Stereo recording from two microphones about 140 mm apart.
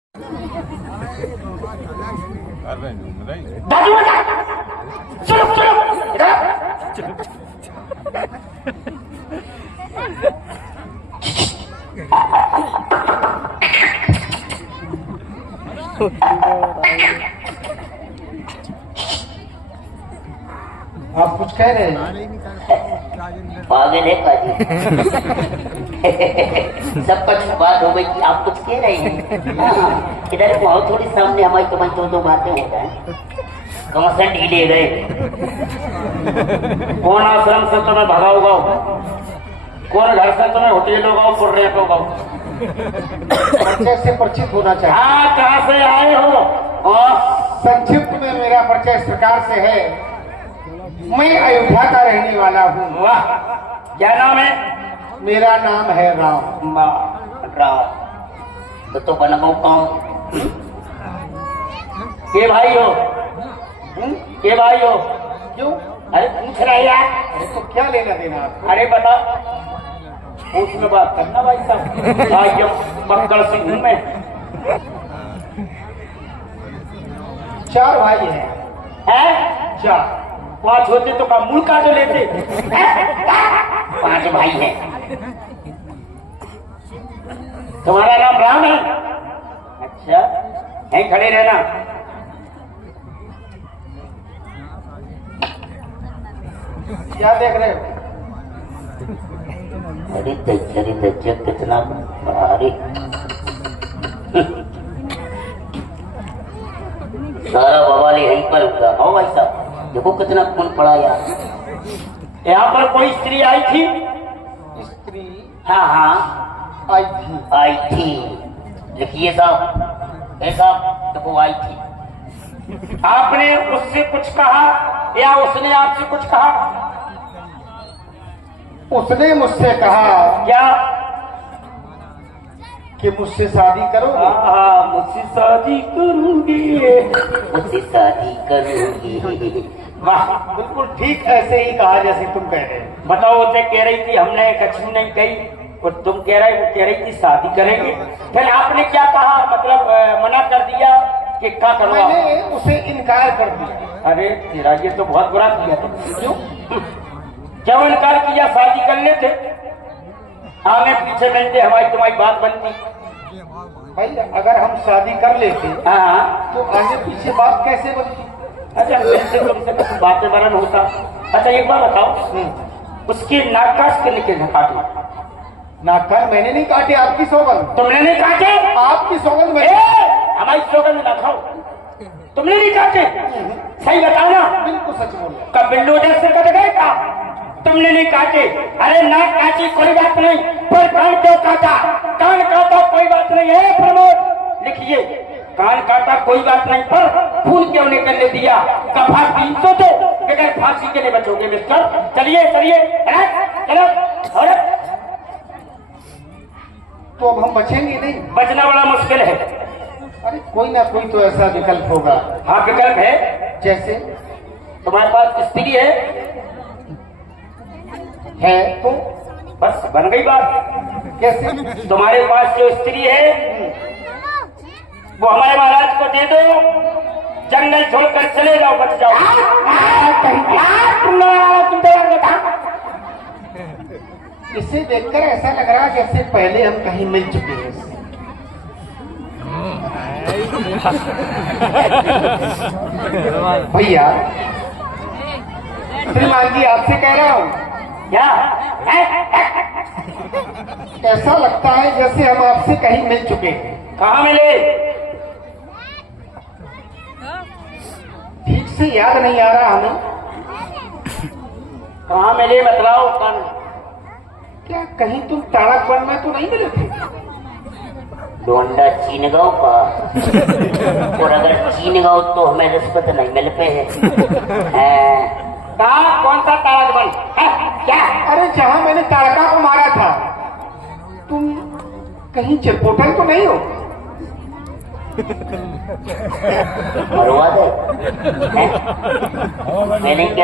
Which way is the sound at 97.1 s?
60° right (ahead or behind).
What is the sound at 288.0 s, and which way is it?
Speech, 5° right (ahead or behind).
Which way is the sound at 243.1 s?
15° right (ahead or behind).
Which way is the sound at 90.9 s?
45° right (ahead or behind).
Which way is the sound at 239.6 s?
5° right (ahead or behind).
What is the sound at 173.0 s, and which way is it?
A man's voice, 55° right (ahead or behind).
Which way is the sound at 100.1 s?
45° right (ahead or behind).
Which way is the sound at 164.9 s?
55° right (ahead or behind).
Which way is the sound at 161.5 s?
50° right (ahead or behind).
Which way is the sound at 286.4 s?
10° left (ahead or behind).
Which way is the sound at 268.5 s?
55° right (ahead or behind).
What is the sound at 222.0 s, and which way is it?
A man's voice, 50° right (ahead or behind).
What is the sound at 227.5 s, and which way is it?
A man's voice, 45° right (ahead or behind).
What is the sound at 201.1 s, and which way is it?
A man's voice, 55° right (ahead or behind).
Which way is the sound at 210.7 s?
70° right (ahead or behind).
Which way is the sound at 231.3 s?
45° right (ahead or behind).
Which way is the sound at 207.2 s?
60° right (ahead or behind).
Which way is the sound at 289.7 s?
10° left (ahead or behind).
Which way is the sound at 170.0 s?
55° right (ahead or behind).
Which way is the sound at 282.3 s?
50° right (ahead or behind).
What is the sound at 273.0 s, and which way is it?
A man's voice, 60° right (ahead or behind).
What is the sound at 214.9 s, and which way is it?
A man's voice, 55° right (ahead or behind).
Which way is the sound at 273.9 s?
10° right (ahead or behind).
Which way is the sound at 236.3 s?
55° right (ahead or behind).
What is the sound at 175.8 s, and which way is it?
A man's voice, 55° right (ahead or behind).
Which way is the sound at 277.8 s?
55° right (ahead or behind).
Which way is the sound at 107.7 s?
50° right (ahead or behind).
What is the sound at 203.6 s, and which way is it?
A man's voice, 55° right (ahead or behind).